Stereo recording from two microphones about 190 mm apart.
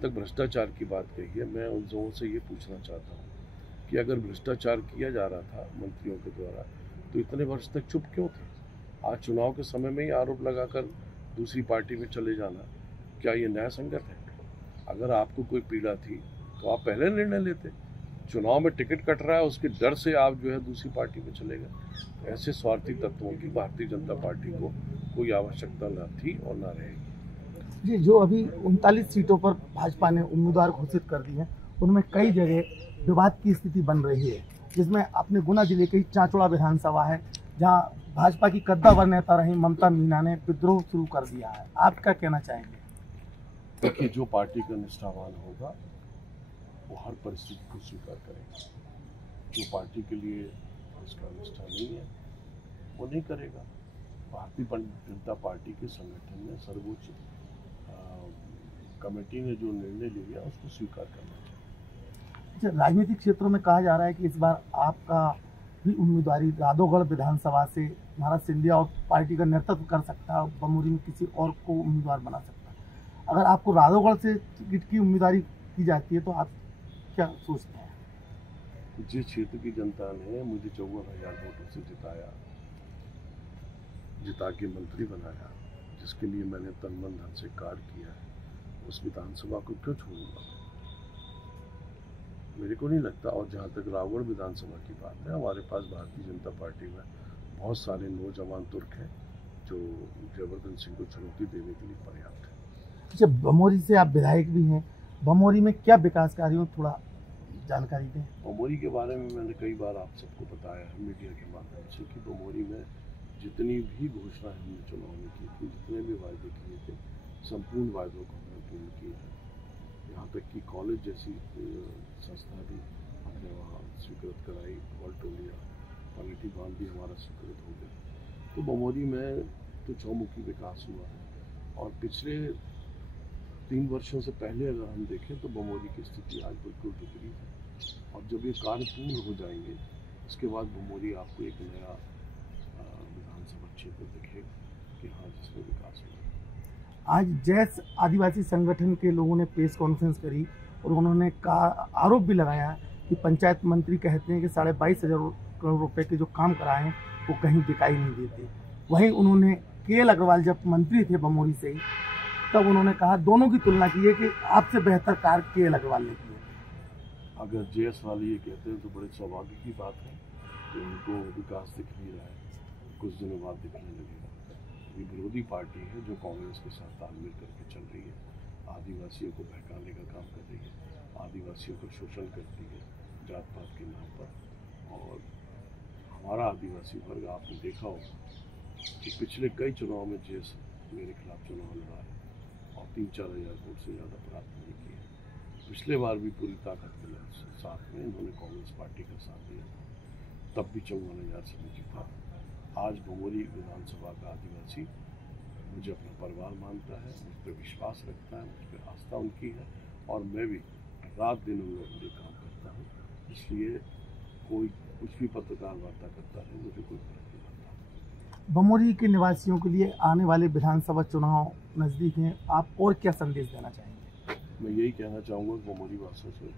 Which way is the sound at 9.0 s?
5° right (ahead or behind).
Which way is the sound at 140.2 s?
5° left (ahead or behind).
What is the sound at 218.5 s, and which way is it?
Speech, 10° right (ahead or behind).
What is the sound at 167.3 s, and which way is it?
Speech, 5° left (ahead or behind).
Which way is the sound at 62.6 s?
15° right (ahead or behind).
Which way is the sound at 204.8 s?
10° left (ahead or behind).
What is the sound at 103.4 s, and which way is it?
Speech, 20° right (ahead or behind).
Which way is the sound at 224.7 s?
10° left (ahead or behind).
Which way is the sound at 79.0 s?
5° left (ahead or behind).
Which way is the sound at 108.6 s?
Centre (ahead or behind).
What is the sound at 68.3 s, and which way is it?
Speech, 15° right (ahead or behind).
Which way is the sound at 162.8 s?
10° right (ahead or behind).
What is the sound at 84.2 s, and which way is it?
Speech, 5° right (ahead or behind).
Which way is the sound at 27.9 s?
25° right (ahead or behind).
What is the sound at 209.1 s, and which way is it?
Speech, 10° left (ahead or behind).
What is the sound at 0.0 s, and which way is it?
Speech, centre (ahead or behind).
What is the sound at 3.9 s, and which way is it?
Speech, centre (ahead or behind).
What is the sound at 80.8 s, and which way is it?
Speech, 5° left (ahead or behind).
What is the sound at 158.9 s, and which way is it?
A man's voice, 15° right (ahead or behind).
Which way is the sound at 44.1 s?
10° left (ahead or behind).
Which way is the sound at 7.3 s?
5° right (ahead or behind).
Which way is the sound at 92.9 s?
5° right (ahead or behind).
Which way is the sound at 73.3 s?
15° right (ahead or behind).